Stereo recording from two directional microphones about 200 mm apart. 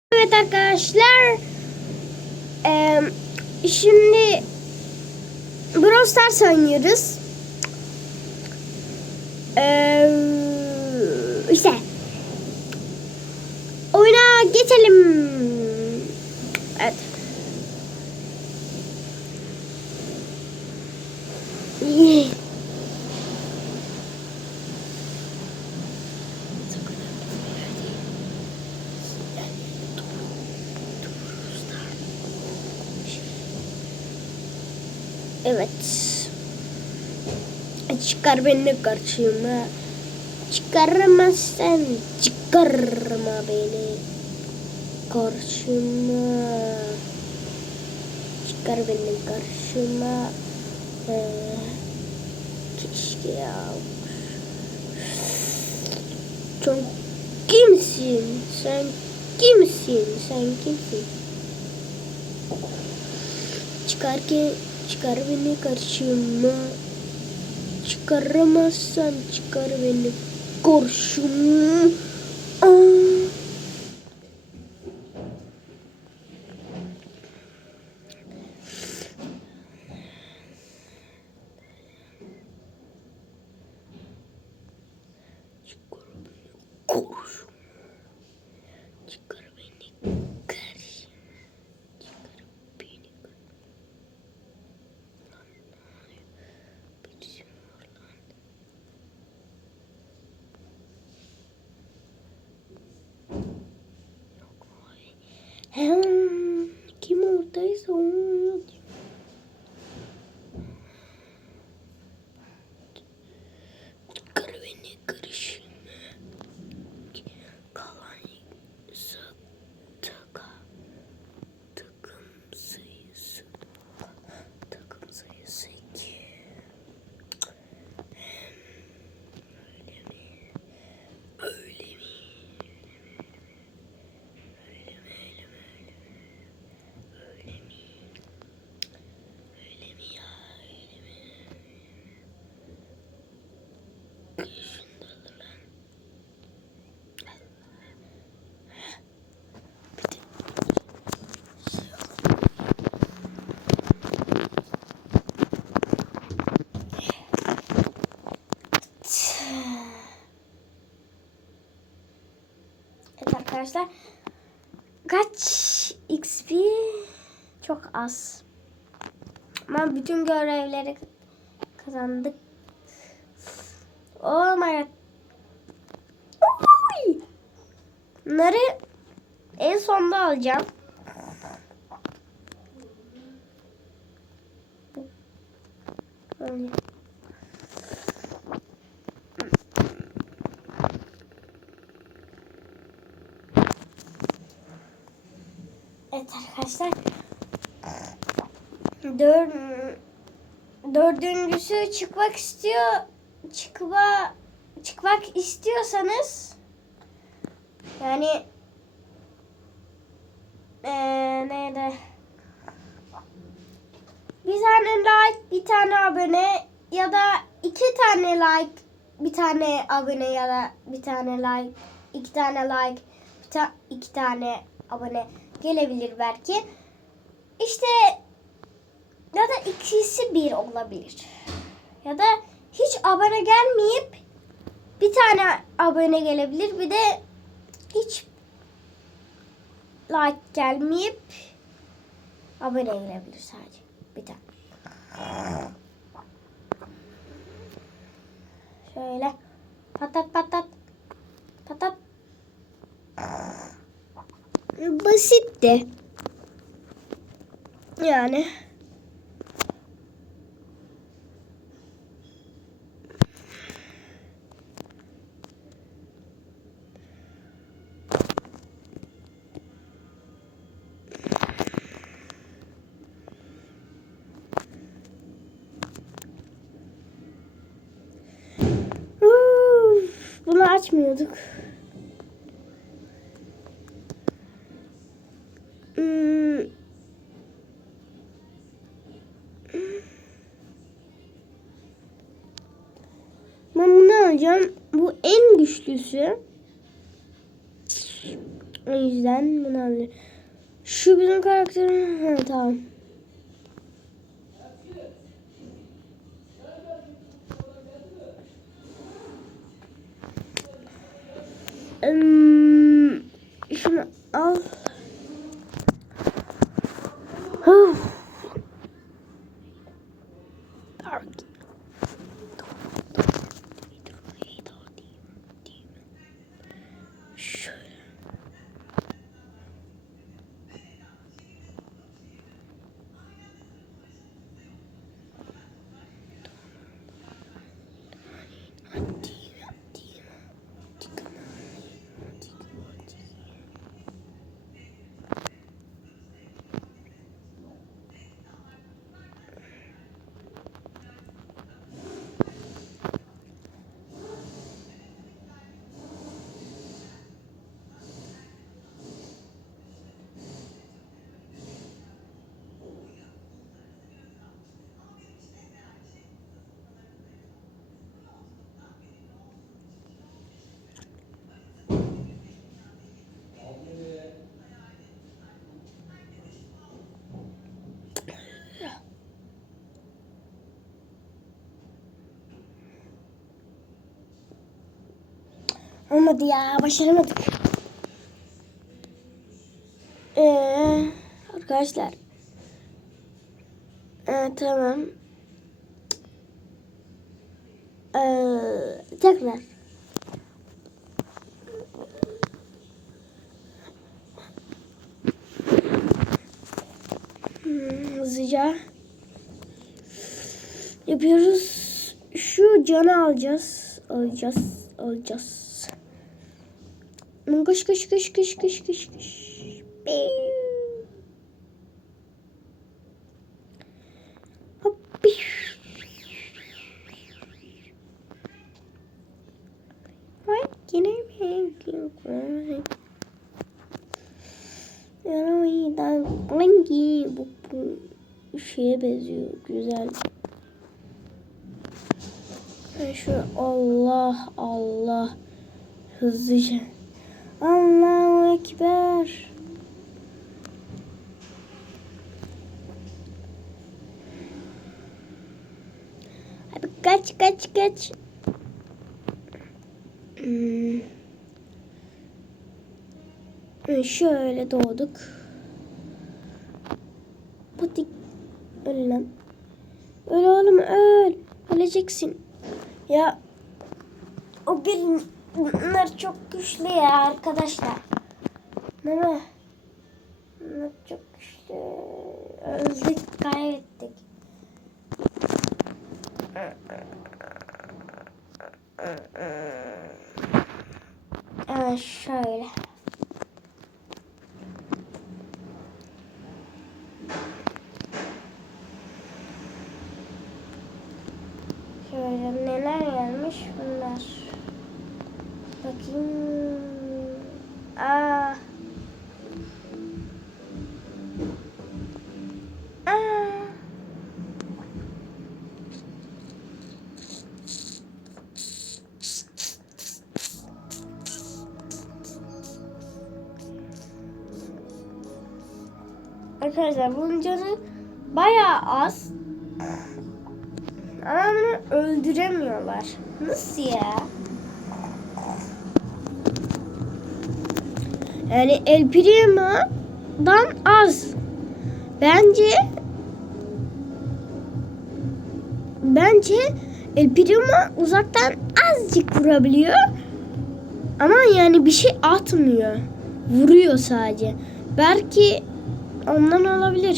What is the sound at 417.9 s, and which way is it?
Speech, 5° left (ahead or behind).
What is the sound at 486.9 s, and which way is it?
A woman's voice, 5° left (ahead or behind).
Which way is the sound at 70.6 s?
5° left (ahead or behind).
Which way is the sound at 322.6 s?
15° left (ahead or behind).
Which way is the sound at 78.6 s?
Centre (ahead or behind).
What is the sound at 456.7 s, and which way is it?
Speech, 5° left (ahead or behind).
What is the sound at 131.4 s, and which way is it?
Whispering, 10° left (ahead or behind).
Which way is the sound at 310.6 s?
5° left (ahead or behind).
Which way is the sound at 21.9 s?
5° left (ahead or behind).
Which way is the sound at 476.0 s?
Centre (ahead or behind).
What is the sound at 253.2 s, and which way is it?
A woman's voice, 5° left (ahead or behind).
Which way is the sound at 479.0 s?
10° right (ahead or behind).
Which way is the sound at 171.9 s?
10° left (ahead or behind).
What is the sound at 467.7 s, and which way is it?
A child's voice, 5° left (ahead or behind).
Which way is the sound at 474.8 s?
25° left (ahead or behind).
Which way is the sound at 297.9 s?
10° left (ahead or behind).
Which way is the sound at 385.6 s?
5° left (ahead or behind).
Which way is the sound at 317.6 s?
5° right (ahead or behind).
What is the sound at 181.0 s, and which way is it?
Snoring, 5° left (ahead or behind).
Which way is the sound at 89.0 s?
5° left (ahead or behind).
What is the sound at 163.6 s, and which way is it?
A woman's voice, centre (ahead or behind).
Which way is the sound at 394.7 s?
5° left (ahead or behind).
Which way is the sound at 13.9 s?
Centre (ahead or behind).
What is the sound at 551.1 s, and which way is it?
A child's voice, centre (ahead or behind).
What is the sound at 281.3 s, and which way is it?
Speech, 10° left (ahead or behind).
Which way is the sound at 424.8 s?
5° left (ahead or behind).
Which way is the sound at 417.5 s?
Centre (ahead or behind).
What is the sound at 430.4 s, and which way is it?
Speech, 5° left (ahead or behind).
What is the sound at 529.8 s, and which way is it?
Music, centre (ahead or behind).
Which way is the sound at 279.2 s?
10° left (ahead or behind).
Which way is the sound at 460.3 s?
Centre (ahead or behind).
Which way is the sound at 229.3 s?
10° left (ahead or behind).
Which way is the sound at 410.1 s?
5° left (ahead or behind).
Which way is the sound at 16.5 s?
Centre (ahead or behind).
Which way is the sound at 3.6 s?
5° left (ahead or behind).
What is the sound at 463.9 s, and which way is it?
Speech, centre (ahead or behind).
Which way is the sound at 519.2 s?
Centre (ahead or behind).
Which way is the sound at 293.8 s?
10° left (ahead or behind).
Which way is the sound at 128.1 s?
10° left (ahead or behind).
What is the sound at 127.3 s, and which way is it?
Clicking, 10° left (ahead or behind).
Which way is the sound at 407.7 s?
5° left (ahead or behind).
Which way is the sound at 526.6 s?
Centre (ahead or behind).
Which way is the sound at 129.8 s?
10° left (ahead or behind).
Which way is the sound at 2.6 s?
5° right (ahead or behind).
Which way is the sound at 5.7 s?
10° left (ahead or behind).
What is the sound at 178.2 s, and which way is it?
A woman's voice, 5° left (ahead or behind).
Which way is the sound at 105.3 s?
5° left (ahead or behind).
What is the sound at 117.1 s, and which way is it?
Whispering, 10° left (ahead or behind).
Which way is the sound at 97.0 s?
Centre (ahead or behind).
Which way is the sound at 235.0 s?
Centre (ahead or behind).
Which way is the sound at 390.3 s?
5° left (ahead or behind).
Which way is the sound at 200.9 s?
5° left (ahead or behind).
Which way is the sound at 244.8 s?
Centre (ahead or behind).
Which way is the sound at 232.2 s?
5° left (ahead or behind).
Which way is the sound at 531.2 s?
5° left (ahead or behind).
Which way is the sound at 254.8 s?
20° left (ahead or behind).